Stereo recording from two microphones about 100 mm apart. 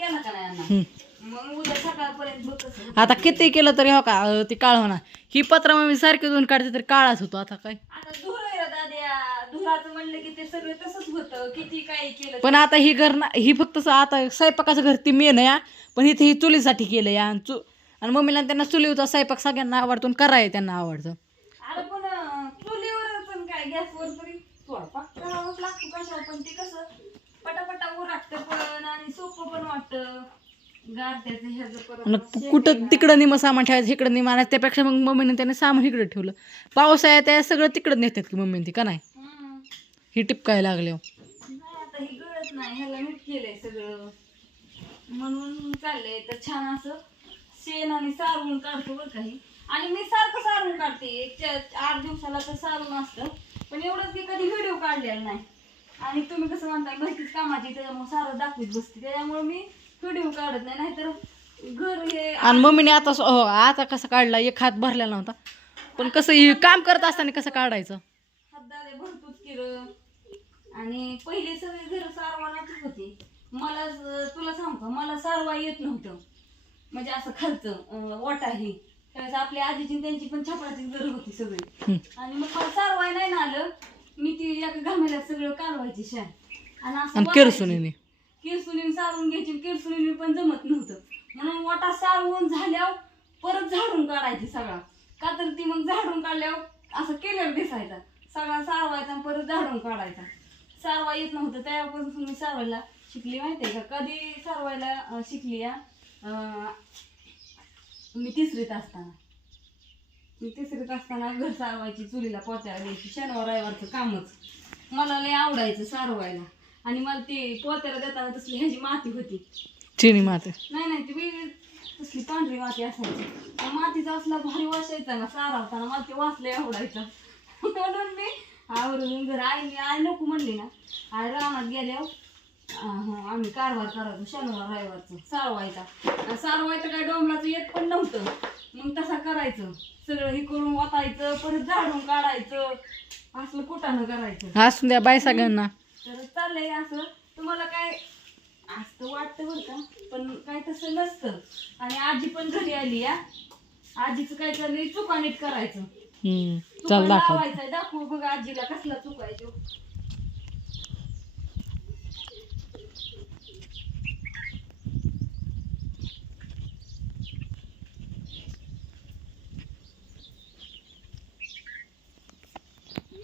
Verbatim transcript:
आता किती केलं तरी हो का ती काळ होणार. ही पत्रा मग मी सारखी दोन काढते तरी काळाच होतो. आता काय पण आता ही घर ना ही फक्त आता स्वयंपाकाचं घर ती मेन या पण इथे ही चुलीसाठी केलं या आणि चु आणि मम्मीला त्यांना चुलीवरचा स्वयंपाक सगळ्यांना आवडतो कराय त्यांना आवडतं. पण ते कसं पटापटा उराटतं पण आणि सोपं पण वाटतं. कुठं तिकडं निम सामान ठेवायचं इकडं निम आणायचं त्यापेक्षा मग मम्मीने त्याने सामान इकडं ठेवलं. पावसाळ्यात त्या सगळं तिकडं नेतात की मम्मीने ती का नाही ही टिपकाय लागले आता ही गळत नाही ह्याला मीठ केलंय सगळं म्हणून चाललंय. तर छान असं शेण आणि सारून काढतो बरं काही आणि मी सारखं सारून काढते एक आठ दिवसाला तर सारून असतं पण एवढंच की कधी व्हिडिओ काढलेला नाही. आणि तुम्ही कसं म्हणता घरचीच कामाची त्याच्यामुळे सारं दाखवीत बसते त्याच्यामुळे मी व्हिडिओ काढत नाही नाहीतर घर हे. आणि मम्मीने आता हो आता कसं काढला एक हात भरलेला नव्हता पण कसं काम करत असताना कसं काढायचं हातदारे भरपूर केलं. आणि पहिले सगळे घर सारवानाचीच होती. मला तुला सांगतो मला सारवा येत नव्हतं म्हणजे असं खालचं वाटा ही त्यावेळेस आपल्या आजीची त्यांची पण छपराची घर होती सगळी आणि मग मला सारवाय नाही ना आलं. मी ती एका घामेला सगळं कालवायची शान आणि असं किरसुनीने किरसुनीने सारून घ्यायची. किरसुनीने पण जमत नव्हतं म्हणून वाटा सारवून झाल्यावर परत झाडून काढायची सगळा का तर ती मग झाडून काढल्यावर असं केल्यावर दिसायचा सगळा सारवायचा आणि परत झाडून काढायचा. सारवा येत नव्हतं त्यापासून मी सारवायला शिकली माहितीये का. कधी सारवायला शिकली या मी तिसरीत असताना मी तिसरीत असताना घर सारवायची चुलीला पोत्याला द्यायची शनिवार रविवारचं कामच मला लय आवडायचं सारवायला. आणि मला ती पोत्याला देताना तसली ह्याची माती होती चिनी माती नाही नाही ती वेगळी तसली पांढरी माती असायची मातीचा असला भारी वासायचा ना सारवताना मला ते वासले आवडायचं म्हणून मी आवडून घर आई आई नको म्हणली ना आई रानात गेल्यावर आम्ही कारभार करायचो शनिवार रविवारचं सारवायचा. सारवायचं काय डोंबलाचं येत पण नव्हतं मग तसा करायचं सगळं हे करून वाटायचं परत झाडून काढायचं असलं कुठानं करायचं. असू द्या बाय सगळ्यांना. तर चाललंय असं तुम्हाला काय असतं वाटतं बरं का पण काय तसं नसतं. आणि आजी पण घरी आली या आजीचं काय चाललंय चुका नीट करायचं लावायचं दाखवू बघा आजीला कसला चुकायचो.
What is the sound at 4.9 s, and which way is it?
Speech, centre (ahead or behind).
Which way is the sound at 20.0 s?
30° left (ahead or behind).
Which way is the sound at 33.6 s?
15° left (ahead or behind).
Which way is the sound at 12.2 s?
10° left (ahead or behind).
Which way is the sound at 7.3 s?
5° right (ahead or behind).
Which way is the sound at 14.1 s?
35° left (ahead or behind).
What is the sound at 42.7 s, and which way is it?
Speech, centre (ahead or behind).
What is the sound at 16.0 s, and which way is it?
Speech, 35° left (ahead or behind).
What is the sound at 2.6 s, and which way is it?
Speech, 15° left (ahead or behind).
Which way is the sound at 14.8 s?
30° left (ahead or behind).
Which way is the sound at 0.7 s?
25° left (ahead or behind).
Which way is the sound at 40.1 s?
15° left (ahead or behind).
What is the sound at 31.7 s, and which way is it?
A woman's voice, 40° left (ahead or behind).